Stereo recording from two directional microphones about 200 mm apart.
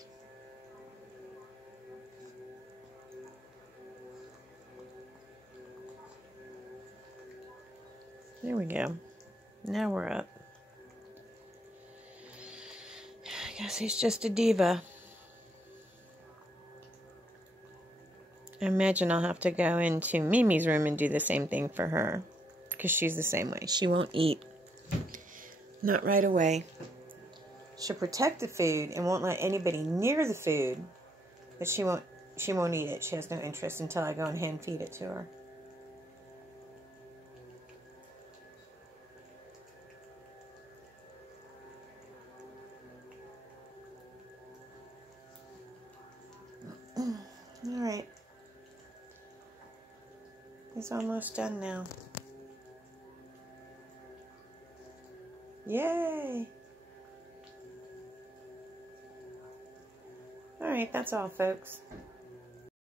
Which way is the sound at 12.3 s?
5° right (ahead or behind).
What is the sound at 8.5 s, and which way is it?
Speech, 10° right (ahead or behind).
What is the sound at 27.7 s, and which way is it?
Speech, 15° right (ahead or behind).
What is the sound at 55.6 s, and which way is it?
Music, 10° right (ahead or behind).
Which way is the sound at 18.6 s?
5° right (ahead or behind).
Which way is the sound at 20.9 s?
10° right (ahead or behind).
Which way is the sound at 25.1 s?
45° right (ahead or behind).